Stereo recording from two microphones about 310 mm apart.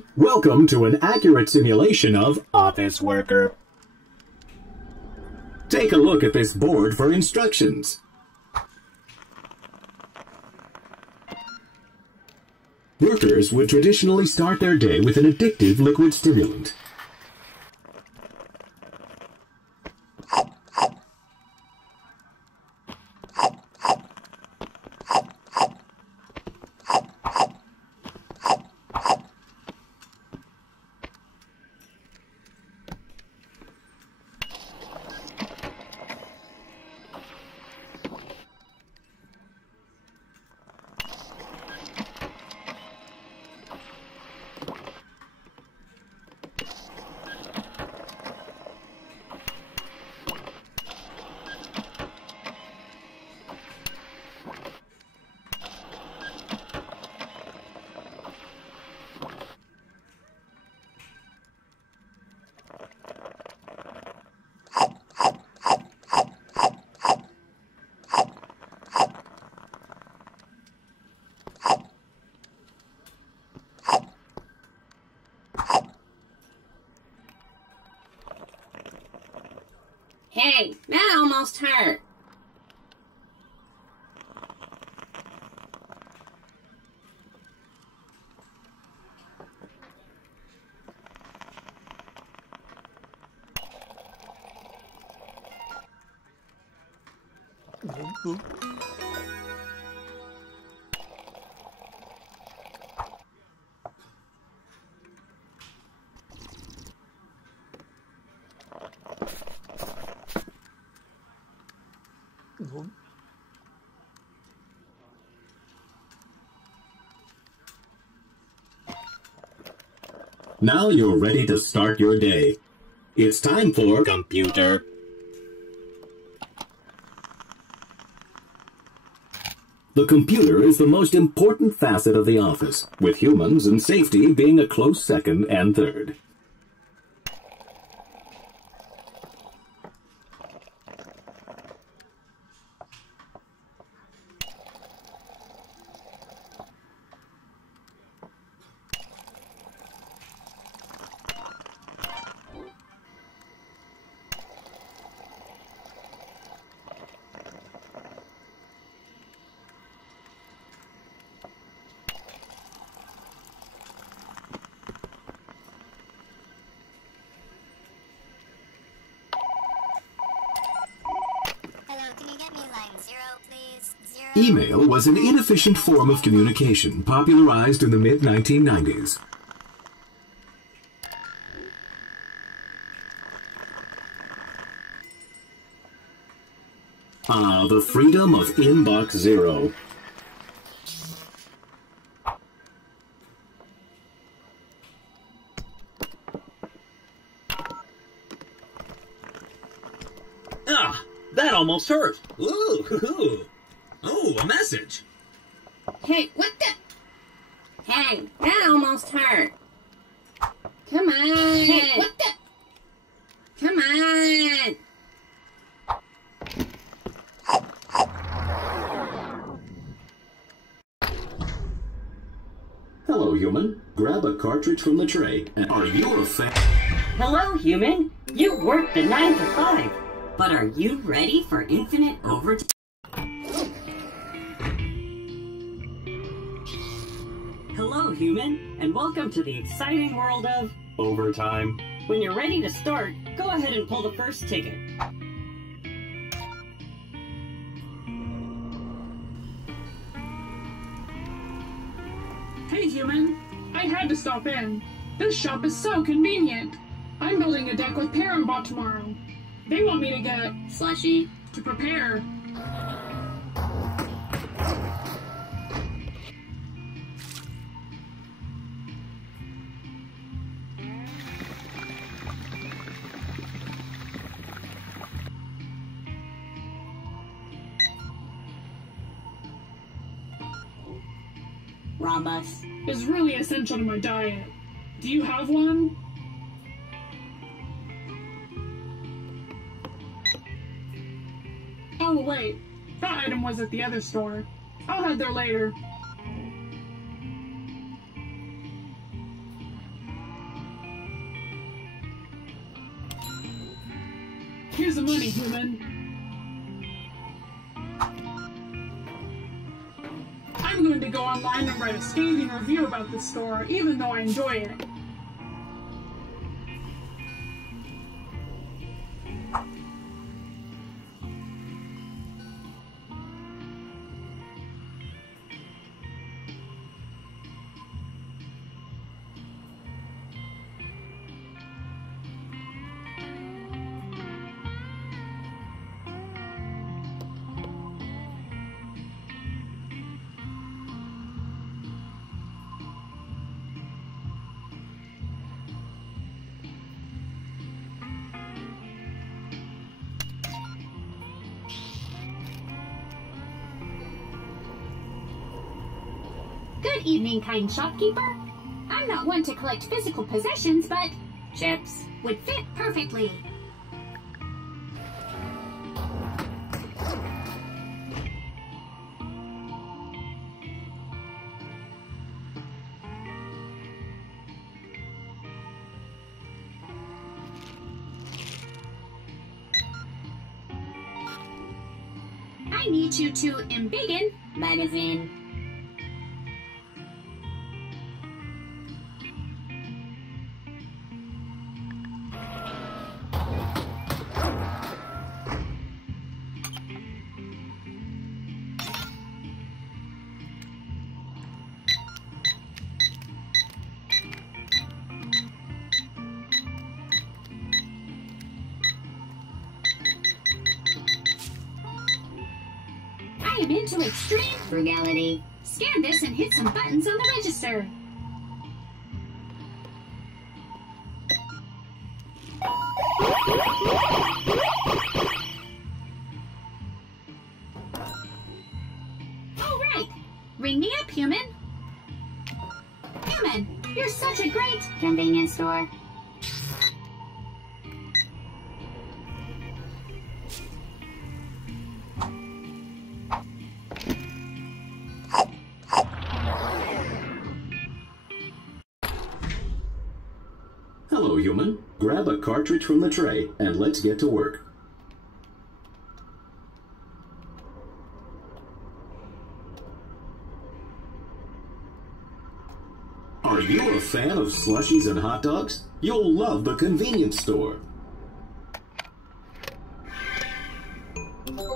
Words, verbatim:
Welcome to an accurate simulation of Office Worker. Take a look at this board for instructions. Workers would traditionally start their day with an addictive liquid stimulant. Hey, that almost hurt. Now you're ready to start your day. It's time for computer. The computer is the most important facet of the office, with humans and safety being a close second and third. Email was an inefficient form of communication popularized in the mid nineteen nineties. Ah, the freedom of Inbox Zero. Ah, that almost hurt. Ooh, hoo, hoo. Oh, a message. Hey, what the? Hey, that almost hurt. Come on. Hey, what the? Come on. Hello, human. Grab a cartridge from the tray. Are you a fan? Hello, human. You worked the nine to five. But are you ready for infinite overtime? Hello, human, and welcome to the exciting world of overtime. When you're ready to start, go ahead and pull the first ticket. Hey human, I had to stop in. This shop is so convenient. I'm building a deck with Parambot tomorrow. They want me to get Slushy to prepare. Rhombus is really essential to my diet. Do you have one? Oh wait, that item was at the other store. I'll head there later. Here's the money, human. I'm going to go online and write a scathing review about this store, even though I enjoy it. Good evening, kind shopkeeper. I'm not one to collect physical possessions, but chips would fit perfectly. I need you to embiggen magazine. I am into extreme frugality. Scan this and hit some buttons on the register. All right, ring me up, human. Human, you're such a great convenience store. Hello, human. Grab a cartridge from the tray, and let's get to work. Are you a fan of slushies and hot dogs? You'll love the convenience store.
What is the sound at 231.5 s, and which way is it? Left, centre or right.
Speech, right.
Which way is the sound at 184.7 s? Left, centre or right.
Centre.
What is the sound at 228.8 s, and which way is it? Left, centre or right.
Speech, left.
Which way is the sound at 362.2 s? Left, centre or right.
Left.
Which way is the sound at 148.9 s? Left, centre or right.
Right.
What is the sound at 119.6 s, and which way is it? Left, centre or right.
Horse, centre.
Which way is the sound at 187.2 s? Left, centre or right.
Left.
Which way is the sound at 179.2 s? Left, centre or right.
Right.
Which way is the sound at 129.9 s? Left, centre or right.
Left.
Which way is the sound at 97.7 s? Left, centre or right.
Left.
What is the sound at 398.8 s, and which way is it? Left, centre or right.
Music, centre.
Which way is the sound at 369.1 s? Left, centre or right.
Centre.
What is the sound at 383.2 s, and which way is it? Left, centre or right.
Speech, right.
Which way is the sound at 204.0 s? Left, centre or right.
Left.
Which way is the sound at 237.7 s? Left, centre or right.
Right.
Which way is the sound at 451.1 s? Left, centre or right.
Right.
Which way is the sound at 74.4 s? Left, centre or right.
Centre.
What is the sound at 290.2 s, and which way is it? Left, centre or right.
Music, centre.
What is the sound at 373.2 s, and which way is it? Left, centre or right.
Music, centre.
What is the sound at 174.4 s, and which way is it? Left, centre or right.
Speech, left.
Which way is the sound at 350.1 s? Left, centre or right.
Centre.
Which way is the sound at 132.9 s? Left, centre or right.
Centre.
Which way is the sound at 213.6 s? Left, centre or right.
Right.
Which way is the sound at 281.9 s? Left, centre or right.
Centre.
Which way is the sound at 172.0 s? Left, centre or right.
Right.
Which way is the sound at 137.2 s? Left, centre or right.
Centre.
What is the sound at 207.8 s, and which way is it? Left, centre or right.
Speech, right.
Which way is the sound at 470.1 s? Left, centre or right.
Left.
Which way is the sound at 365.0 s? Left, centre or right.
Centre.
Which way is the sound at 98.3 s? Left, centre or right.
Centre.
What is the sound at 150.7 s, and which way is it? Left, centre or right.
Fill, right.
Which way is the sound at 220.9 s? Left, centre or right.
Centre.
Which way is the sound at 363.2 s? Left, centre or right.
Right.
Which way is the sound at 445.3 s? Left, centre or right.
Centre.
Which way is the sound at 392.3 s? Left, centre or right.
Centre.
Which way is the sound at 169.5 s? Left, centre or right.
Left.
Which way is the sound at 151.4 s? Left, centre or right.
Right.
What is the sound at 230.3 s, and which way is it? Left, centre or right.
Speech, left.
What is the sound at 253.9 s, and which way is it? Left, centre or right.
A woman's voice, centre.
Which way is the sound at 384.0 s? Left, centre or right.
Centre.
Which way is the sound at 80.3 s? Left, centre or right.
Right.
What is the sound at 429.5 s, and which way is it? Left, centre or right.
Music, left.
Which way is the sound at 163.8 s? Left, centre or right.
Left.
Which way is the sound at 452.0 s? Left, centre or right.
Centre.